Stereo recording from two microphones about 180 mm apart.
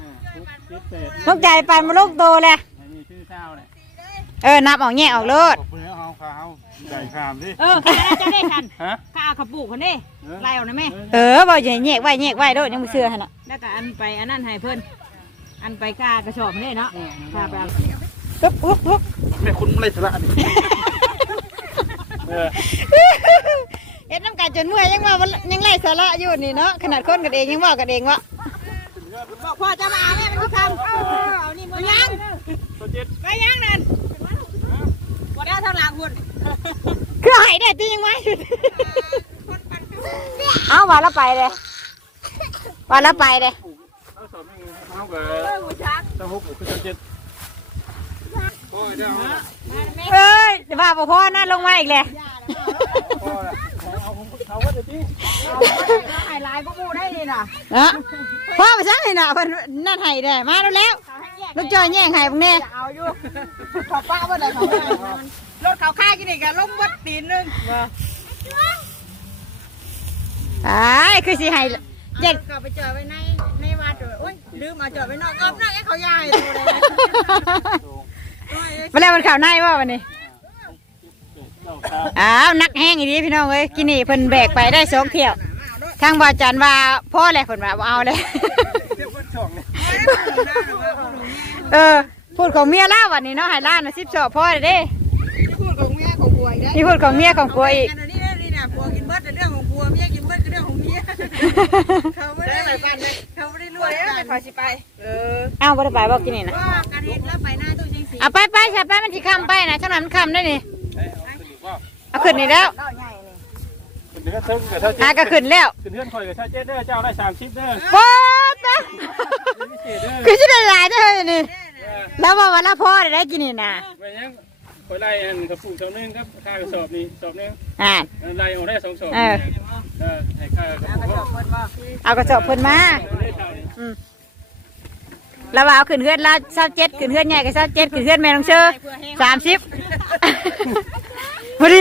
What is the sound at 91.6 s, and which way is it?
Speech, 15° left (ahead or behind).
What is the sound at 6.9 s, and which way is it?
Speech, 20° left (ahead or behind).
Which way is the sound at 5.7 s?
25° left (ahead or behind).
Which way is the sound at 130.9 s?
20° left (ahead or behind).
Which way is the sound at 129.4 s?
50° left (ahead or behind).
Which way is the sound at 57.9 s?
65° left (ahead or behind).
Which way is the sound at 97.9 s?
65° left (ahead or behind).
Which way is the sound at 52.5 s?
30° left (ahead or behind).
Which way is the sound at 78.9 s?
10° left (ahead or behind).